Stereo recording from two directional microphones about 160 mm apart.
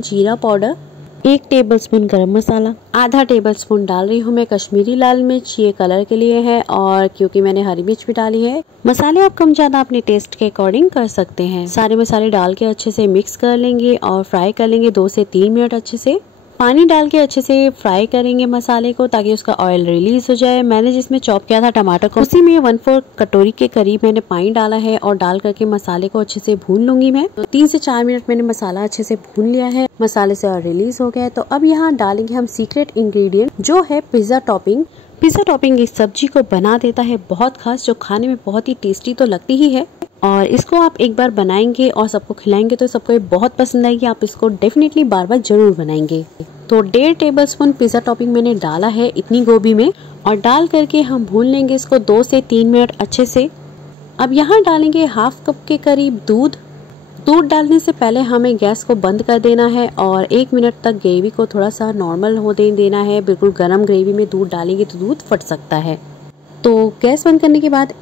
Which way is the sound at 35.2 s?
50° left (ahead or behind).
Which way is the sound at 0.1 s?
25° left (ahead or behind).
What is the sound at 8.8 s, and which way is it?
A woman's voice, 50° left (ahead or behind).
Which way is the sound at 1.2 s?
45° left (ahead or behind).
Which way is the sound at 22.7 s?
40° left (ahead or behind).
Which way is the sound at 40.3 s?
50° left (ahead or behind).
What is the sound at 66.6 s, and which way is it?
Speech, 30° left (ahead or behind).